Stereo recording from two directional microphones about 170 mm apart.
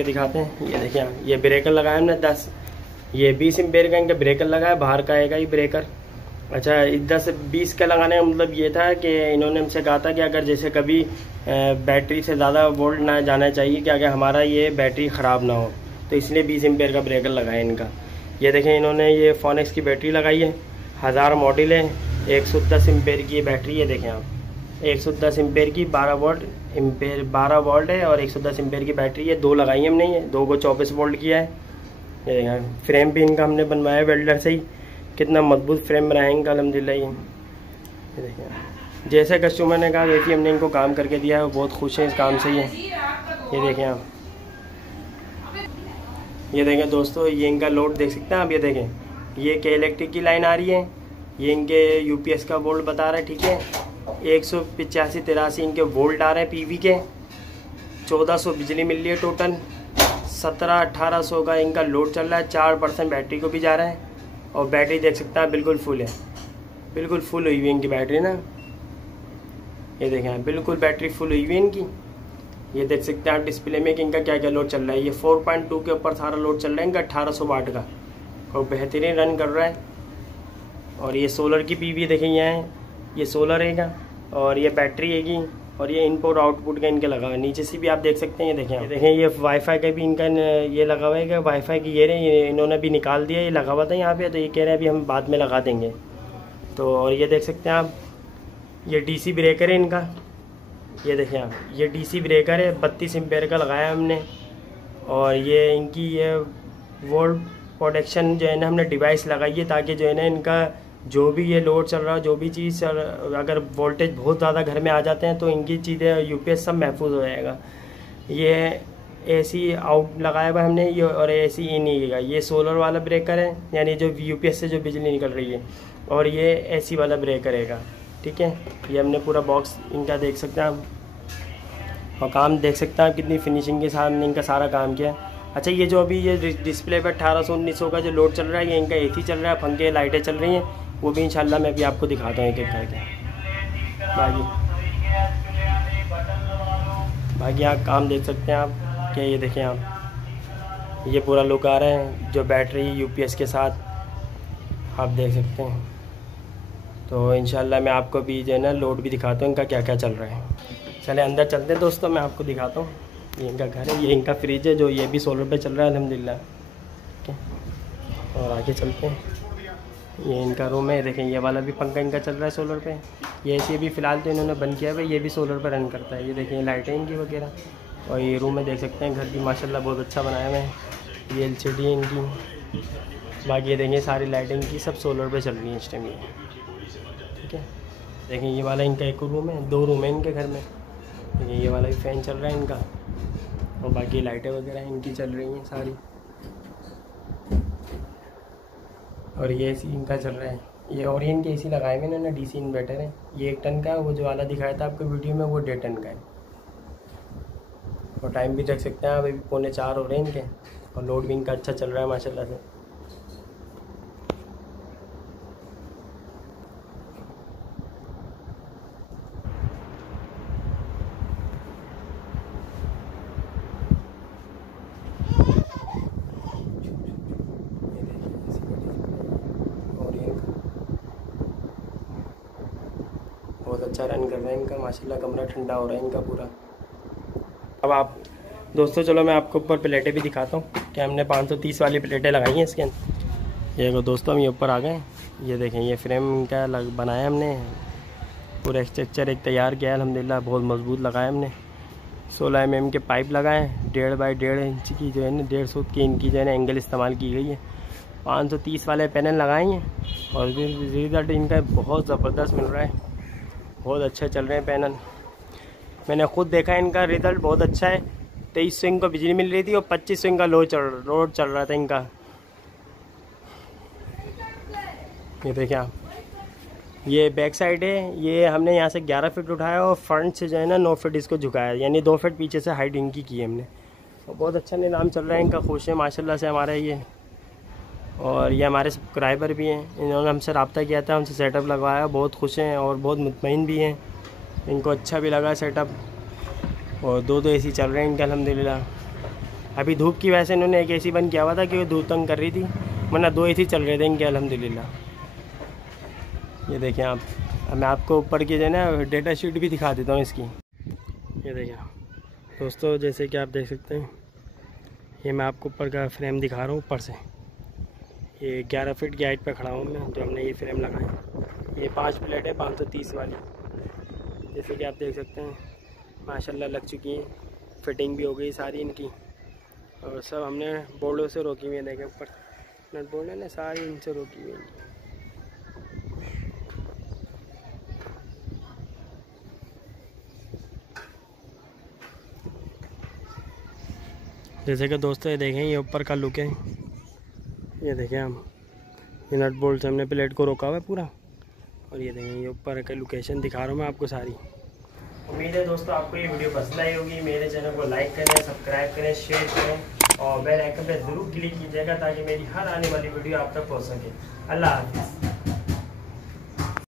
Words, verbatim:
दिखाते हैं। ये देखिए ये ब्रेकर लगाया हमने दस, ये बीस एम्पेयर का इनका ब्रेकर लगाया, बाहर का आएगा ये ब्रेकर। अच्छा दस बीस का लगाने का मतलब ये था कि इन्होंने हमसे कहा था कि अगर जैसे कभी बैटरी से ज़्यादा वोल्ट ना जाना चाहिए कि अगर हमारा ये बैटरी ख़राब ना हो, तो इसलिए बीस एम्पेयर का ब्रेकर लगाया इनका। ये देखें इन्होंने ये फोनेक्स की बैटरी लगाई है, हज़ार मॉडल है, एक सौ दस एम्पेयर की बैटरी है। देखें आप एक सौ दस एम्पेयर की बारह वोल्ट एम्पेयर बारह वोल्ट है और एक सौ दस एम्पेयर की बैटरी है। दो लगाई हमने, ये दो को चौबीस वोल्ट किया है। ये देखें फ्रेम भी इनका हमने बनवाया वेल्डर से ही, कितना मजबूत फ्रेम बनाया इनका अल्हम्दुलिल्लाह। ये देखिए जैसे कस्टमर ने कहा वैसे हमने इनको काम करके दिया है, वो बहुत खुश हैं इस काम से। ये ये देखें आप, ये देखें दोस्तों ये इनका लोड देख सकते हैं आप। ये देखें ये के इलेक्ट्रिक की लाइन आ रही है, ये इनके यूपीएस का वोल्ट बता रहा है, ठीक है। एक सौ पिचासी तिरासी इनके वोल्ट आ रहे हैं पीवी के, चौदह सौ बिजली मिल रही है टोटल, सत्रह अट्ठारह सौ का इनका लोड चल रहा है, चार परसेंट बैटरी को भी जा रहा है। और बैटरी देख सकते हैं बिल्कुल फुल है, बिल्कुल फुल हुई हुई इनकी बैटरी ना। ये देखें बिल्कुल बैटरी फुल हुई हुई इनकी। ये देख सकते हैं आप डिस्प्ले में कि इनका क्या क्या लोड चल रहा है। ये फोर पॉइंट टू के ऊपर सारा लोड चल रहा है इनका, अट्ठारह सौ वाट का, और बेहतरीन रन कर रहा है। और ये सोलर की पीवी देखें यहाँ है, ये सोलर है और ये बैटरी है और ये इनपुट आउटपुट का इनके लगा हुआ है। नीचे से भी आप देख सकते हैं, ये देखें ये देखें ये वाईफाई का भी इनका ये लगा हुआ है। वाईफाई की ये रहे इन्होंने भी निकाल दिया, ये लगा हुआ था यहाँ पे, तो ये कह रहे हैं अभी हम बाद में लगा देंगे। तो और ये देख सकते हैं आप ये डीसी ब्रेकर है इनका। ये देखें आप ये डीसी ब्रेकर है, बत्तीस एम्पेयर का लगाया हमने। और ये इनकी ये वोल्ट प्रोटेक्शन जो है ना हमने डिवाइस लगाई है, ताकि जो है ना इनका जो भी ये लोड चल रहा है, जो भी चीज़ अगर वोल्टेज बहुत ज़्यादा घर में आ जाते हैं तो इनकी चीज़ें यूपीएस सब महफूज हो जाएगा। ये एसी आउट लगाया हुआ हमने ये, और एसी इन ही है। ये सोलर वाला ब्रेकर है, यानी जो यूपीएस से जो बिजली निकल रही है, और ये एसी वाला ब्रेकर है, ठीक है। ये हमने पूरा बॉक्स इनका देख सकते हैं आप, और काम देख सकते हैं आप कितनी फिनिशिंग के साथ इनका सारा काम किया। अच्छा ये जो अभी ये डिस्प्ले पर अठारह सौ उन्नीस सौ का जो लोड चल रहा है, ये इनका एसी चल रहा है, पंखे लाइटें चल रही हैं, वो भी इंशाल्लाह मैं भी आपको दिखाता हूँ एक एक करके। बाकी बाकी आप काम देख सकते हैं आप, क्या ये देखें आप ये पूरा लुक आ रहा है जो बैटरी यूपीएस के साथ आप देख सकते हैं। तो इंशाल्लाह मैं आपको भी जो है ना लोड भी दिखाता हूँ इनका क्या क्या चल रहा है। चले अंदर चलते हैं दोस्तों, मैं आपको दिखाता हूँ। ये इनका घर है, ये इनका फ्रिज है जो ये भी सोलर पे चल रहा है अल्हम्दुलिल्लाह, ठीक है। और आगे चलते हैं, ये इनका रूम है। देखें ये वाला भी पंखा इनका चल रहा है सोलर पे। ये ऐसे भी फ़िलहाल तो इन्होंने बंद किया है, ये भी सोलर पे रन करता है। ये देखें लाइटें इनकी वगैरह, और ये रूम में देख सकते हैं घर भी माशाल्लाह बहुत अच्छा बनाया हुआ है। ये एल सी डी है इनकी, बाकी ये देखें सारी लाइटिंग की सब सोलर पे चल रही है इस टाइम ये, ठीक है। देखें ये वाला इनका एक रूम है, दो रूम है इनके घर में। देखें ये वाला भी फ़ैन चल रहा है इनका, और बाकी लाइटें वगैरह इनकी चल रही हैं सारी। और ये एसी इनका चल रहा है, ये ओरिएंट के एसी लगाए हुए इन्होंने, डीसी इन्वर्टर है। ये एक टन का है, वो जो वाला दिखाया था आपको वीडियो में वो डेढ़ टन का है। और टाइम भी देख सकते हैं आप, अभी पौने चार हो रहे हैं इनके, और लोड भी इनका अच्छा चल रहा है माशाल्लाह से। बहुत अच्छा रन कर रहा है इनका माशाल्लाह, कमरा ठंडा हो रहा है इनका पूरा। अब आप दोस्तों चलो मैं आपको ऊपर प्लेटें भी दिखाता हूँ कि हमने पाँच सौ तीस वाली प्लेटें लगाई हैं इसके अंदर। ये देखो दोस्तों, हम ये ऊपर आ गए, ये देखें ये फ्रेम का लग बनाया हमने, पूरा स्ट्रक्चर एक तैयार किया है अल्हम्दुलिल्लाह, बहुत मजबूत लगाया हमने। सोलह एम एम के पाइप लगाए हैं, डेढ़ बाई डेढ़ इंच की जो है ना, डेढ़ सौ की इनकी जो है ना एंगल इस्तेमाल की गई है। पाँच सौ तीस वाले पैनल लगाए हैं और रिजल्ट इनका बहुत ज़बरदस्त मिल रहा है, बहुत अच्छे चल रहे हैं पैनल। मैंने खुद देखा है, इनका रिज़ल्ट बहुत अच्छा है। तेईस सौ इनको बिजली मिल रही थी और पच्चीस सौ इनका लो चल लोड चल रहा था इनका। ये देखिए आप, ये बैक साइड है, ये हमने यहाँ से ग्यारह फीट उठाया और फ्रंट से जो है ना नौ फीट इसको झुकाया, यानी दो फीट पीछे से हाइट इनकी की है हमने। और बहुत अच्छा निज़ाम चल रहा है इनका, खुश है माशाल्लाह से हमारे ये। और ये हमारे सब्सक्राइबर भी हैं, इन्होंने हमसे रब्ता किया था, हमसे सेटअप लगवाया, बहुत खुश हैं और बहुत मुतमईन भी हैं, इनको अच्छा भी लगा सेटअप। और दो दो एसी चल रहे हैं इनके अल्हम्दुलिल्लाह। अभी धूप की वजह से इन्होंने एक एसी बंद किया हुआ था क्योंकि धूप तंग कर रही थी, वरना दो एसी चल रहे थे इनके अल्हम्दुलिल्लाह। ये देखें आप, मैं आपको ऊपर की जो है ना डेटा शीट भी दिखा देता हूँ इसकी। ये देखें दोस्तों, जैसे कि आप देख सकते हैं, ये मैं आपको ऊपर का फ्रेम दिखा रहा हूँ ऊपर से। ये ग्यारह फीट की हाइट पर खड़ा हूँ मैं, जो हमने ये फ्रेम लगाए। ये पांच प्लेट है पाँच सौ तीस वाली, जैसे कि आप देख सकते हैं माशाल्लाह लग चुकी हैं, फिटिंग भी हो गई सारी इनकी। और सब हमने बोर्डों से रोकी हुई है, देखें ऊपर नट बोर्ड है ना, सारी इनसे रोकी हुई है। जैसे कि दोस्तों ये देखें, ये ऊपर का लुक है, ये देखें हम, ये नट बोल्ट से हमने प्लेट को रोका हुआ है पूरा। और ये देखें, ये ऊपर का लोकेशन दिखा रहा हूँ मैं आपको सारी। उम्मीद है दोस्तों आपको ये वीडियो पसंद आई होगी। मेरे चैनल को लाइक करें, सब्सक्राइब करें, शेयर करें और बेल आइकन पर ज़रूर क्लिक कीजिएगा ताकि मेरी हर आने वाली वीडियो आप तक पहुँच सके। अल्लाह हाफ़िज़।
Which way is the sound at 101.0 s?
Centre (ahead or behind).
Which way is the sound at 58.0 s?
Centre (ahead or behind).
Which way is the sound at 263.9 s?
5° left (ahead or behind).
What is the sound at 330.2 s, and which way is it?
Speech, 5° left (ahead or behind).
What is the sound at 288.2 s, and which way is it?
Speech, centre (ahead or behind).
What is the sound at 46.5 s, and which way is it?
Speech, centre (ahead or behind).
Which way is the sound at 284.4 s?
25° left (ahead or behind).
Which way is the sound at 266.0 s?
5° left (ahead or behind).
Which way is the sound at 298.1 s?
5° left (ahead or behind).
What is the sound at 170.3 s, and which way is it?
Speech, centre (ahead or behind).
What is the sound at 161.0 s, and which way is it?
Speech, 5° right (ahead or behind).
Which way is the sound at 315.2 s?
5° left (ahead or behind).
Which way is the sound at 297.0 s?
Centre (ahead or behind).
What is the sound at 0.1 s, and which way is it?
Speech, 5° left (ahead or behind).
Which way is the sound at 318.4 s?
Centre (ahead or behind).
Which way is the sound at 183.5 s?
5° right (ahead or behind).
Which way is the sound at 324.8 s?
5° left (ahead or behind).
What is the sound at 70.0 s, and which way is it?
Speech, centre (ahead or behind).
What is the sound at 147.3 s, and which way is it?
Speech, 5° left (ahead or behind).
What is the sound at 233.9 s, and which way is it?
A man's voice, centre (ahead or behind).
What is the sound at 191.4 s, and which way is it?
Speech, 5° left (ahead or behind).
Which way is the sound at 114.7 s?
Centre (ahead or behind).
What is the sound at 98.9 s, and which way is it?
A man's voice, centre (ahead or behind).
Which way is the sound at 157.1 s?
Centre (ahead or behind).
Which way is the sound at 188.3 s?
Centre (ahead or behind).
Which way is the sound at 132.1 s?
Centre (ahead or behind).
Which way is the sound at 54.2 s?
Centre (ahead or behind).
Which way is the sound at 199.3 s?
5° right (ahead or behind).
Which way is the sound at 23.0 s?
5° left (ahead or behind).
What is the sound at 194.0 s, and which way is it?
Speech, 5° left (ahead or behind).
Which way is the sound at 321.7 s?
15° left (ahead or behind).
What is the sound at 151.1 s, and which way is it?
Speech, centre (ahead or behind).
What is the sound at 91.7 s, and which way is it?
A man's voice, centre (ahead or behind).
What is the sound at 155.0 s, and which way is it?
Speech, centre (ahead or behind).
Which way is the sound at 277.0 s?
5° left (ahead or behind).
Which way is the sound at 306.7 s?
5° left (ahead or behind).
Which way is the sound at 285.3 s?
5° left (ahead or behind).